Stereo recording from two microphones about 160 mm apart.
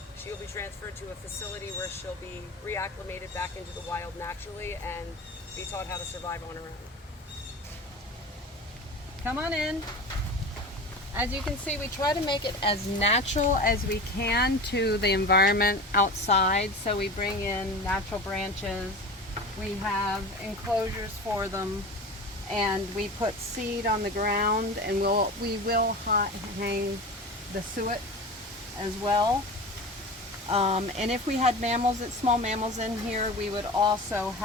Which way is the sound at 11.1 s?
10° right (ahead or behind).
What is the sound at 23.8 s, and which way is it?
Speech, 65° right (ahead or behind).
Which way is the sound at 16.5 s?
40° left (ahead or behind).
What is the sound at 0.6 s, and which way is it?
Speech, 15° left (ahead or behind).